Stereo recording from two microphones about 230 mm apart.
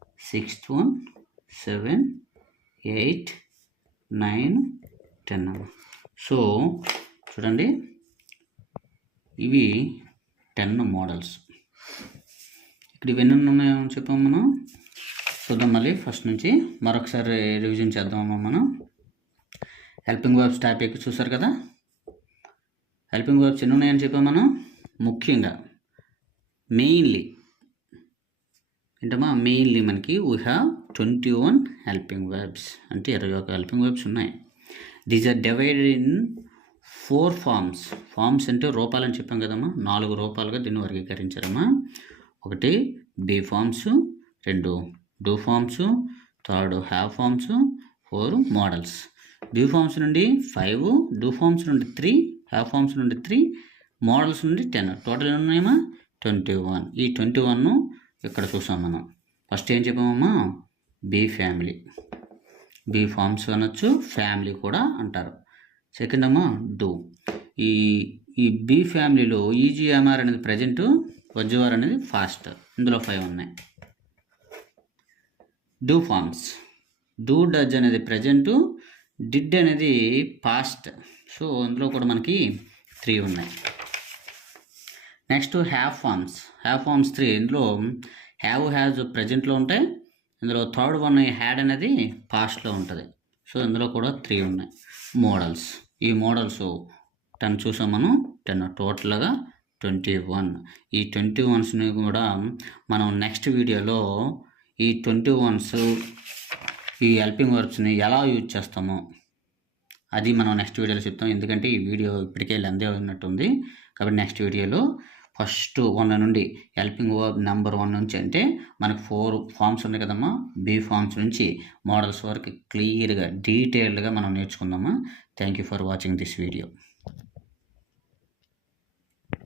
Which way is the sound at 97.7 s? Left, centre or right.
Right.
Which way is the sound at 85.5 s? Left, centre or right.
Right.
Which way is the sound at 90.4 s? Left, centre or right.
Right.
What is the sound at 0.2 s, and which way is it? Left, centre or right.
Speech, right.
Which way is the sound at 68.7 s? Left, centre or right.
Right.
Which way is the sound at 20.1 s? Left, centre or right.
Right.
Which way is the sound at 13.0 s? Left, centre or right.
Right.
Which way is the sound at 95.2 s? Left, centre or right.
Right.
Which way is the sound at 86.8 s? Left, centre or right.
Right.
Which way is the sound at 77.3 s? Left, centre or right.
Right.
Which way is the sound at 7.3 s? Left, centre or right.
Right.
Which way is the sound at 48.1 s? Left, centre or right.
Right.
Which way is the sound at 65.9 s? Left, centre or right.
Right.